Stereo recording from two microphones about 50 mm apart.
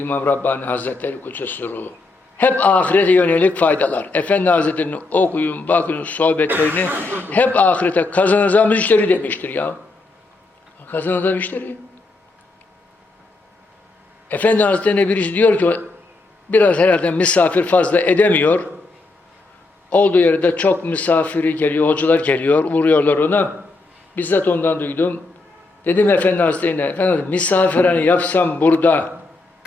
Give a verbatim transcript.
İmam Rabbani Hazretleri Kudüs'ü hep ahirete yönelik faydalar. Efendi Hazretleri'ni okuyun, bakın sohbetlerini hep ahirete kazanacağımız işleri demiştir ya. Kazanacağımız işleri. Efendi Hazretleri'ne birisi diyor ki biraz herhalde misafir fazla edemiyor. Olduğu yerde çok misafiri geliyor, hocalar geliyor, uğruyorlar ona. Bizzat ondan duydum. Dedim Efendi Hazretleri'ne, Efendi Hazretleri, misafirhane yapsam burada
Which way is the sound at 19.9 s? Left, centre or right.
Left.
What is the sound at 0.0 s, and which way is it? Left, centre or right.
A man's voice, left.